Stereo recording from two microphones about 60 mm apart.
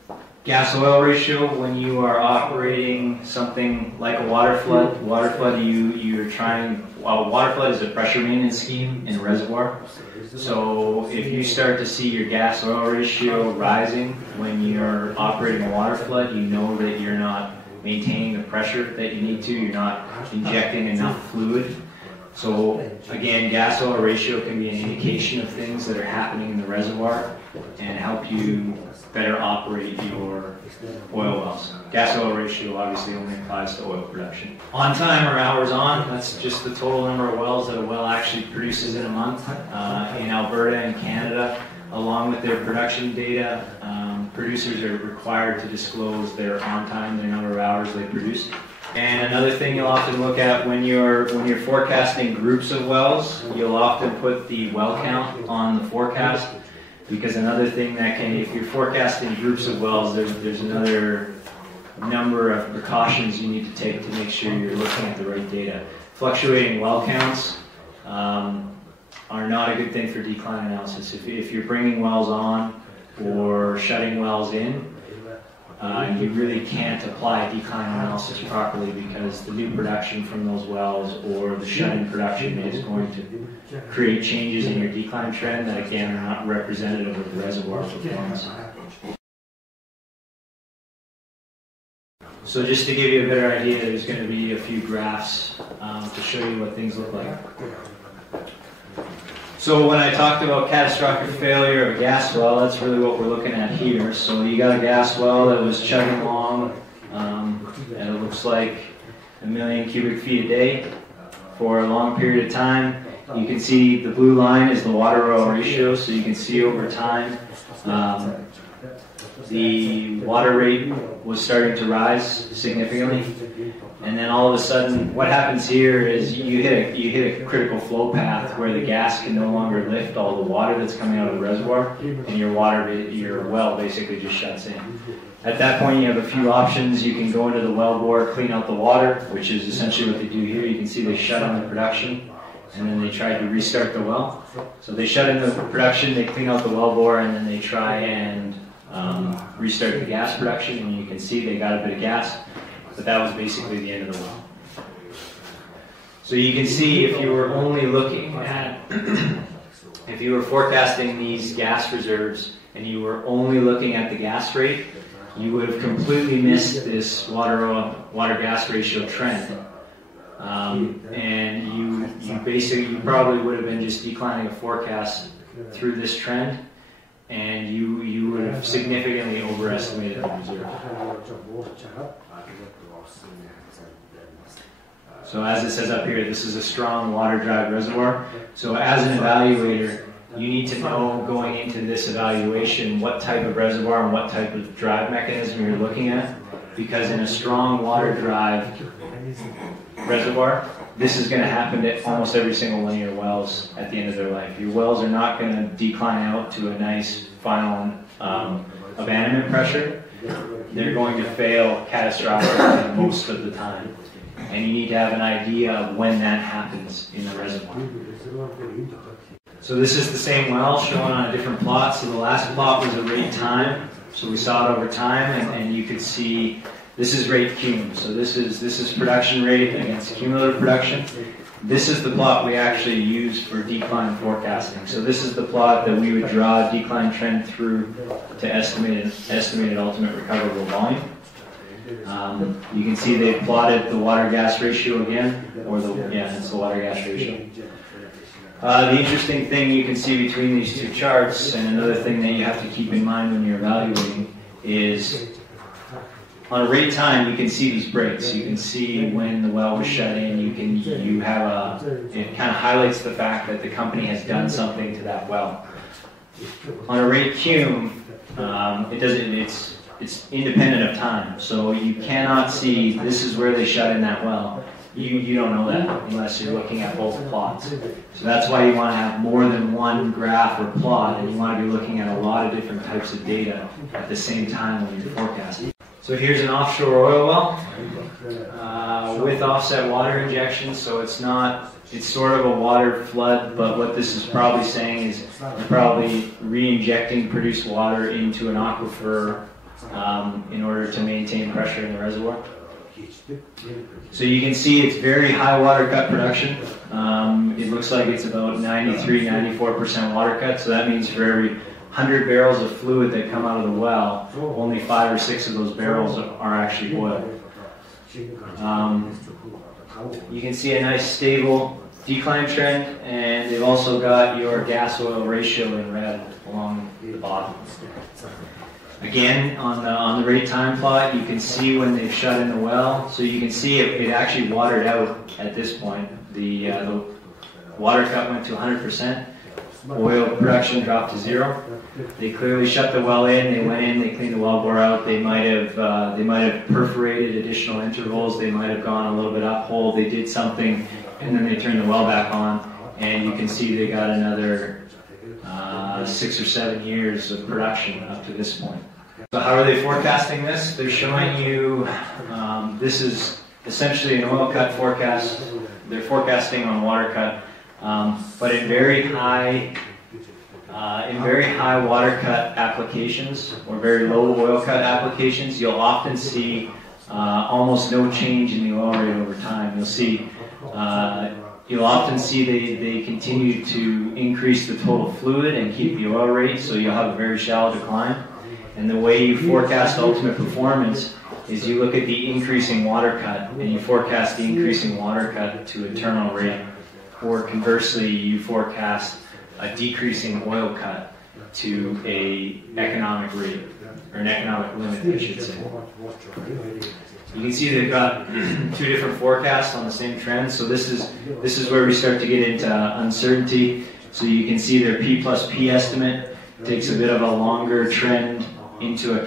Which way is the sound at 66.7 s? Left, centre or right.
Right.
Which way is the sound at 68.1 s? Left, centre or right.
Right.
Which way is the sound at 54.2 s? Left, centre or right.
Right.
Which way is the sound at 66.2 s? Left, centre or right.
Right.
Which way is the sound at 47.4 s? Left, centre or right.
Right.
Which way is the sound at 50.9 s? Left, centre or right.
Right.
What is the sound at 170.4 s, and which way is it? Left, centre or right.
A man's voice, right.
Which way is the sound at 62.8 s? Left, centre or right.
Right.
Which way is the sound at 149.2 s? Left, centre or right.
Right.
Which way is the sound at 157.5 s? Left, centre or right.
Right.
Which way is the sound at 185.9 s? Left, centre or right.
Right.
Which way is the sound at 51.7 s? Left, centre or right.
Right.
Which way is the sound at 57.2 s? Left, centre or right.
Right.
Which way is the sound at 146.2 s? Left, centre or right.
Right.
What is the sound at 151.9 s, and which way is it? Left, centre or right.
A man's voice, right.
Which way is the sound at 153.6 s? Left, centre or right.
Centre.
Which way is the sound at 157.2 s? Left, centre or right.
Right.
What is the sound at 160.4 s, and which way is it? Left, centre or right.
Speech, right.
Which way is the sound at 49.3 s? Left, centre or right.
Right.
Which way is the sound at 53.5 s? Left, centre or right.
Right.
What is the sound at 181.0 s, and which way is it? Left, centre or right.
Speech, centre.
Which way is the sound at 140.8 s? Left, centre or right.
Right.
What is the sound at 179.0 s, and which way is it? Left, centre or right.
A man's voice, right.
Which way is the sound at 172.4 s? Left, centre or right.
Right.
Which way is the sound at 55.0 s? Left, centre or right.
Right.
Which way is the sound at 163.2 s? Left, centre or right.
Right.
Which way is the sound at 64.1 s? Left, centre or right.
Centre.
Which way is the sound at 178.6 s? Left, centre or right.
Right.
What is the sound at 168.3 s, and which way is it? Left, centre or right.
A man's voice, right.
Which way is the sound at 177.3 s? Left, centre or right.
Right.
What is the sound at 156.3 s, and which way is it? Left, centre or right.
Speech, right.